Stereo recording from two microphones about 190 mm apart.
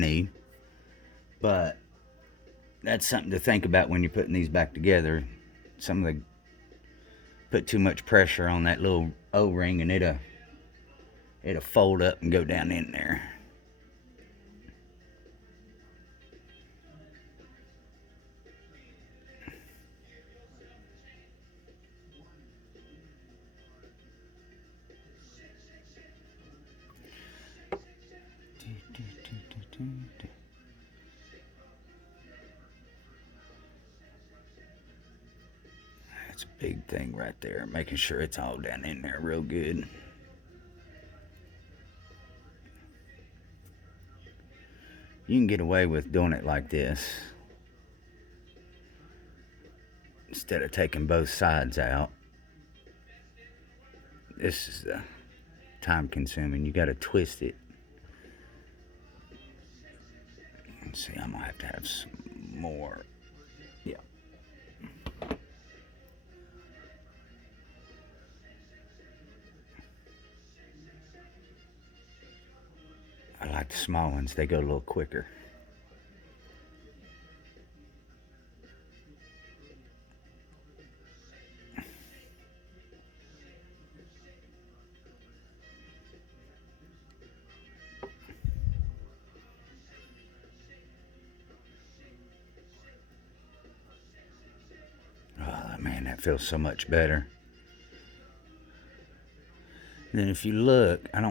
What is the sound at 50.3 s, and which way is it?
Speech, 50° left (ahead or behind).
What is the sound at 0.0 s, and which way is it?
Music, 45° left (ahead or behind).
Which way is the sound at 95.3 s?
45° left (ahead or behind).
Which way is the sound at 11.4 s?
45° left (ahead or behind).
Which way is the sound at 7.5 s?
40° left (ahead or behind).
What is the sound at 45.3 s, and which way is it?
Speech, 45° left (ahead or behind).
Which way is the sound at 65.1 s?
30° left (ahead or behind).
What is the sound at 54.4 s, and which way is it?
Speech, 45° left (ahead or behind).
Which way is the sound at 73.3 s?
45° left (ahead or behind).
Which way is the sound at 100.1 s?
40° left (ahead or behind).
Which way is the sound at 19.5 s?
40° left (ahead or behind).